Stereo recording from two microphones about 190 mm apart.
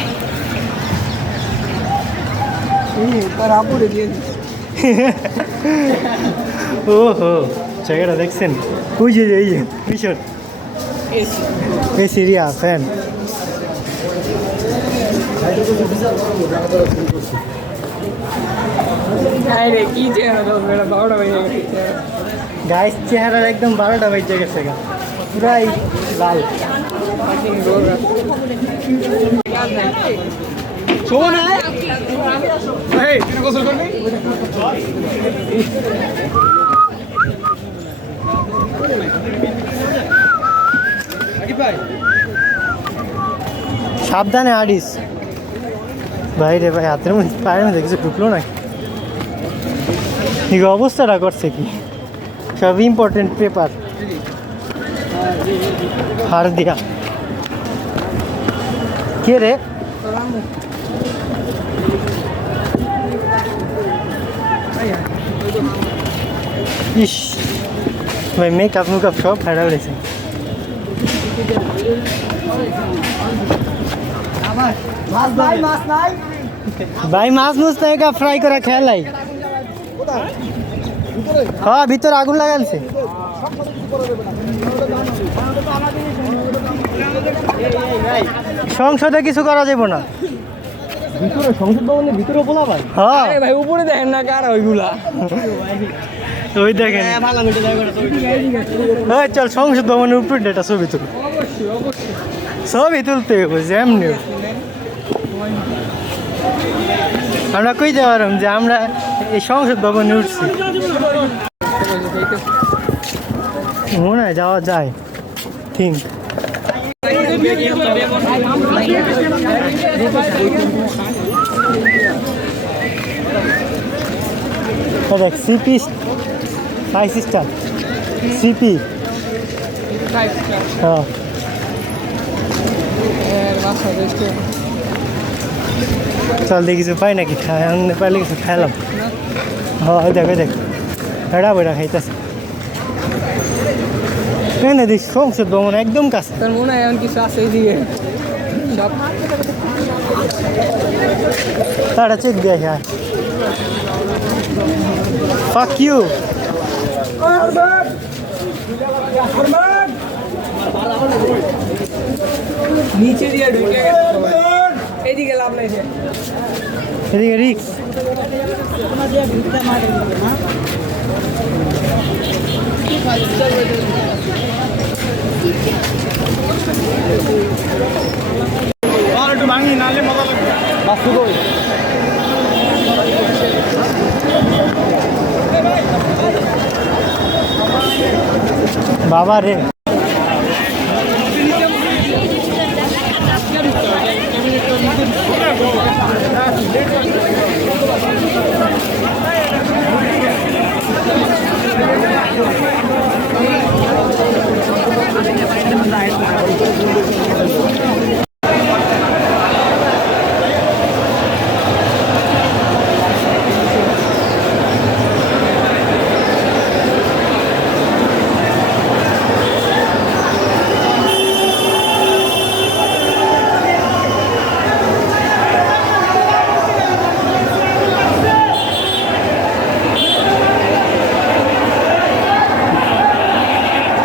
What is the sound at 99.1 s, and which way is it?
Speech, 5° right (ahead or behind).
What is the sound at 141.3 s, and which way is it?
Speech, 10° right (ahead or behind).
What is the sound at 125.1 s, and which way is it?
Speech, 25° right (ahead or behind).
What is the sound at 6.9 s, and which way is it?
Speech, centre (ahead or behind).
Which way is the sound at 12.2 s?
20° right (ahead or behind).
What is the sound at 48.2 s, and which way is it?
Speech, 10° right (ahead or behind).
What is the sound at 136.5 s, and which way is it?
Speech, 15° right (ahead or behind).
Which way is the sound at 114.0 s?
35° left (ahead or behind).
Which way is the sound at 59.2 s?
10° right (ahead or behind).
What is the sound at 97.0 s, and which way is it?
A man's voice, 55° left (ahead or behind).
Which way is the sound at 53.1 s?
15° right (ahead or behind).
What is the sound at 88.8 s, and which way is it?
Speech, 5° left (ahead or behind).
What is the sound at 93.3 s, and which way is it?
Speech, 40° right (ahead or behind).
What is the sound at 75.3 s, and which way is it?
A man's voice, 15° right (ahead or behind).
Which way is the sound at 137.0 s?
Centre (ahead or behind).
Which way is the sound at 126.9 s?
40° right (ahead or behind).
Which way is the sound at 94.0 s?
30° right (ahead or behind).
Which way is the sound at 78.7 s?
30° right (ahead or behind).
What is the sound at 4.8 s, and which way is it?
A man's voice, 5° right (ahead or behind).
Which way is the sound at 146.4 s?
55° right (ahead or behind).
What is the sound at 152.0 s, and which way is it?
Speech, 15° right (ahead or behind).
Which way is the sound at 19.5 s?
15° left (ahead or behind).